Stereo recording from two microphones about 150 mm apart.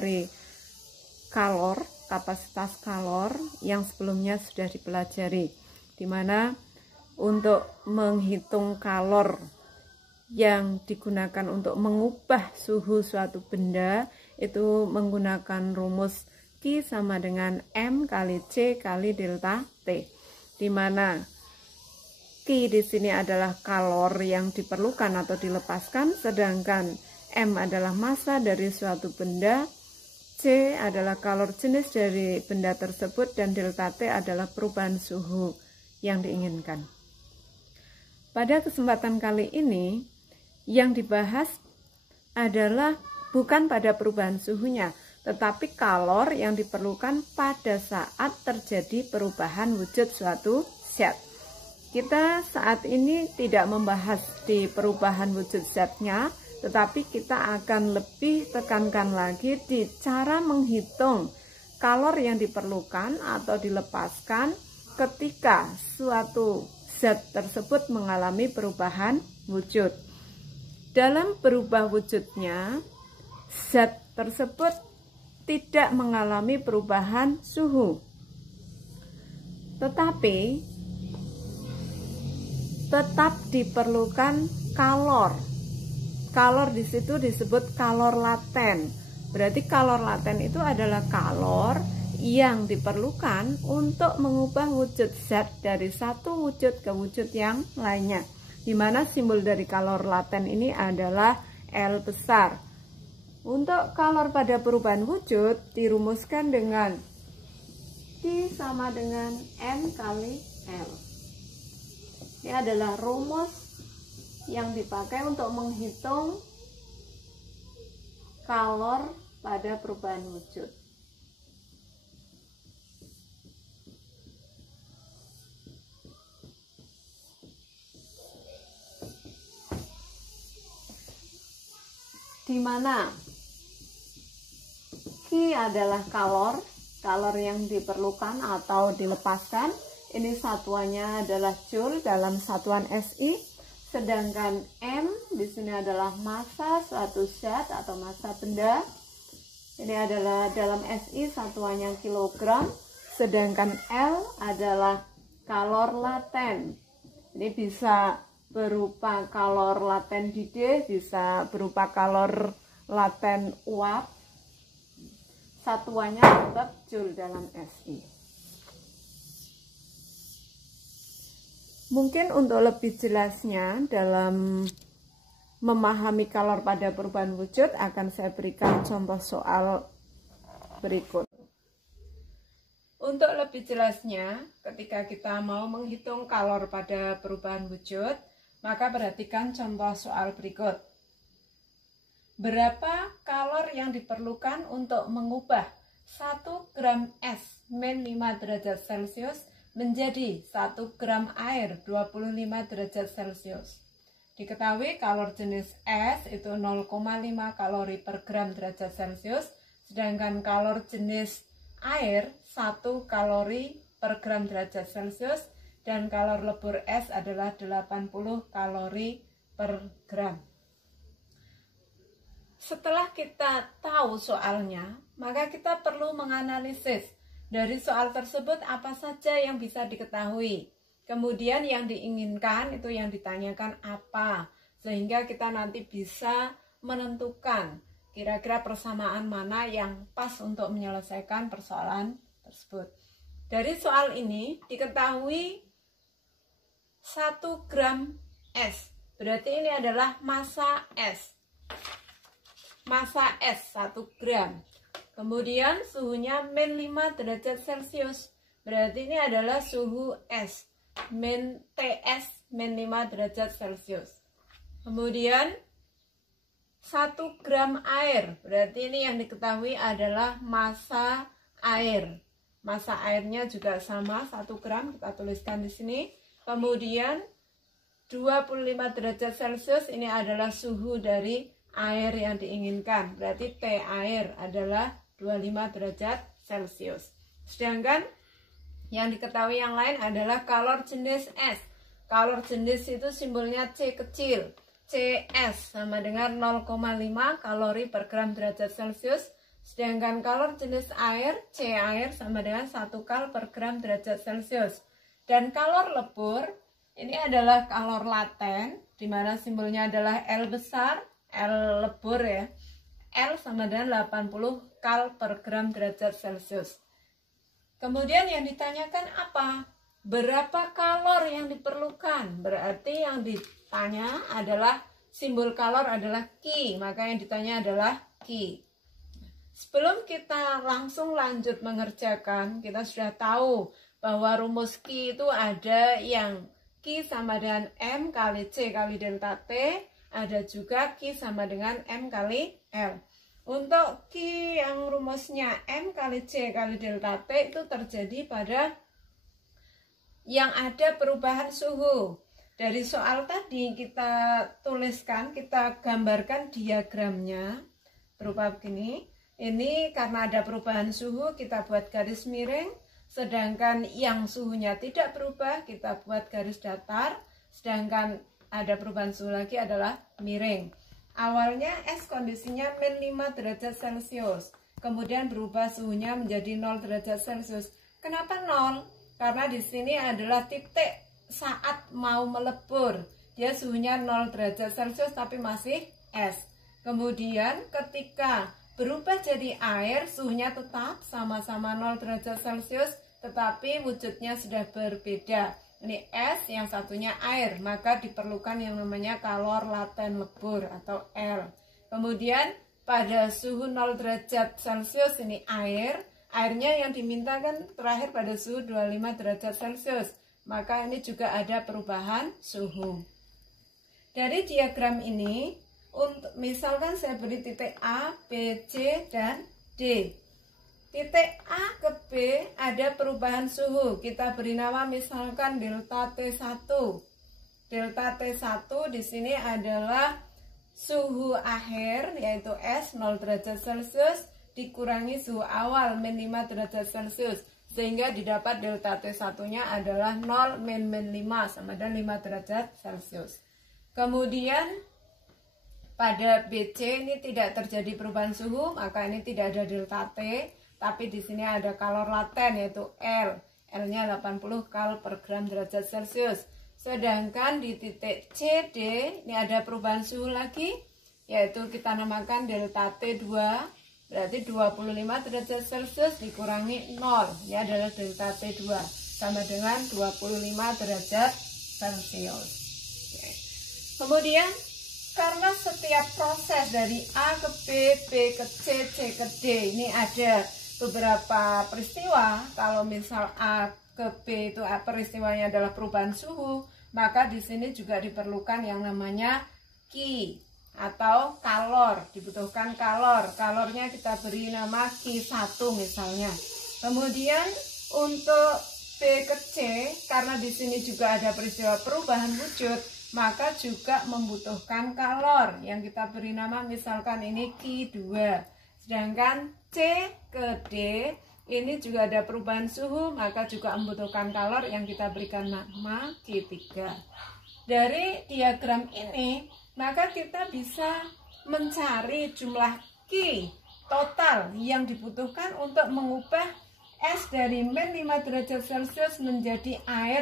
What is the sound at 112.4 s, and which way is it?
A woman's voice, centre (ahead or behind).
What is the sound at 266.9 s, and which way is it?
A woman's voice, 30° right (ahead or behind).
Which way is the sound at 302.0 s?
15° right (ahead or behind).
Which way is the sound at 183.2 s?
35° right (ahead or behind).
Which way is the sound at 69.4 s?
10° right (ahead or behind).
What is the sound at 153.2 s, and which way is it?
Speech, 25° right (ahead or behind).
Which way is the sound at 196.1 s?
35° right (ahead or behind).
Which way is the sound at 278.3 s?
30° right (ahead or behind).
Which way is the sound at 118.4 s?
5° right (ahead or behind).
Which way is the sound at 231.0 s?
40° right (ahead or behind).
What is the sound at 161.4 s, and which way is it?
Speech, 20° right (ahead or behind).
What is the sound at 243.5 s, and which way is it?
A woman's voice, 30° right (ahead or behind).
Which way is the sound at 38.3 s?
10° right (ahead or behind).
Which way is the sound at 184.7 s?
40° right (ahead or behind).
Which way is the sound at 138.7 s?
25° right (ahead or behind).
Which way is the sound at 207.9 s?
30° right (ahead or behind).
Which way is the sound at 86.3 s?
15° right (ahead or behind).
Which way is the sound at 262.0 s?
35° right (ahead or behind).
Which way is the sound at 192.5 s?
35° right (ahead or behind).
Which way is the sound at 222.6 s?
35° right (ahead or behind).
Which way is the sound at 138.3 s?
5° right (ahead or behind).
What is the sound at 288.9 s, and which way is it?
Speech, 20° right (ahead or behind).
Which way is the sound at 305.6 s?
35° right (ahead or behind).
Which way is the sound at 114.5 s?
5° right (ahead or behind).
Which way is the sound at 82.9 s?
15° right (ahead or behind).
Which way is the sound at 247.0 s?
35° right (ahead or behind).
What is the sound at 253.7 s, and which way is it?
A woman's voice, 35° right (ahead or behind).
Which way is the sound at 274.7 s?
40° right (ahead or behind).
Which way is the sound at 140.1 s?
5° right (ahead or behind).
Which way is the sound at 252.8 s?
35° right (ahead or behind).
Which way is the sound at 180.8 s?
25° right (ahead or behind).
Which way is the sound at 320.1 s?
40° right (ahead or behind).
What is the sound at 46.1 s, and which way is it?
Speech, 10° right (ahead or behind).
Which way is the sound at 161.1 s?
20° right (ahead or behind).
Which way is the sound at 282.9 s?
45° right (ahead or behind).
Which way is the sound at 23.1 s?
10° right (ahead or behind).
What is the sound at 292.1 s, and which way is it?
Speech, 35° right (ahead or behind).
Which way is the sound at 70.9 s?
10° right (ahead or behind).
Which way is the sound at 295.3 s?
25° right (ahead or behind).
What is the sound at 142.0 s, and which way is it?
Speech, 25° right (ahead or behind).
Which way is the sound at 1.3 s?
15° right (ahead or behind).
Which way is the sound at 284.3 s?
35° right (ahead or behind).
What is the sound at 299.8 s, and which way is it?
Speech, 35° right (ahead or behind).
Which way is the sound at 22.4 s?
10° right (ahead or behind).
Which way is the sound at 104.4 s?
20° right (ahead or behind).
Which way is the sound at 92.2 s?
5° right (ahead or behind).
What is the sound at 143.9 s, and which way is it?
Speech, 5° right (ahead or behind).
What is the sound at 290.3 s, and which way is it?
Speech, 20° right (ahead or behind).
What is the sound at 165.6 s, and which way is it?
Speech, 10° right (ahead or behind).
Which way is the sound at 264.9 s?
30° right (ahead or behind).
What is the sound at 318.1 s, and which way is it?
Speech, 40° right (ahead or behind).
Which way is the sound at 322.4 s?
30° right (ahead or behind).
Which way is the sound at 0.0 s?
15° right (ahead or behind).